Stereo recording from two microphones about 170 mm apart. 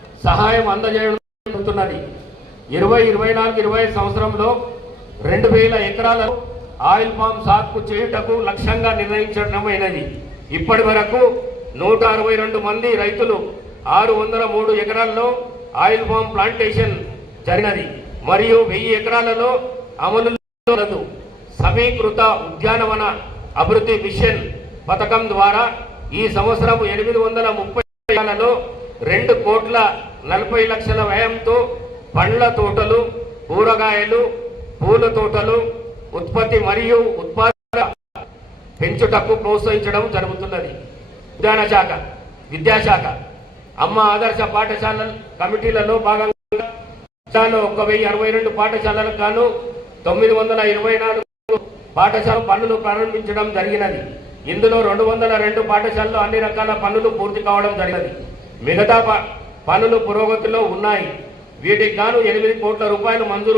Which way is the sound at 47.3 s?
20° right (ahead or behind).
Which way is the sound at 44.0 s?
20° right (ahead or behind).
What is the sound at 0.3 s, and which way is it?
A man's voice, 10° right (ahead or behind).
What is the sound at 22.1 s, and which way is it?
A man's voice, 20° right (ahead or behind).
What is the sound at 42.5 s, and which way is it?
A man's voice, 20° right (ahead or behind).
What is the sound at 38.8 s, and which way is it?
A man's voice, 20° right (ahead or behind).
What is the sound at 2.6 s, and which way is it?
A man's voice, 15° right (ahead or behind).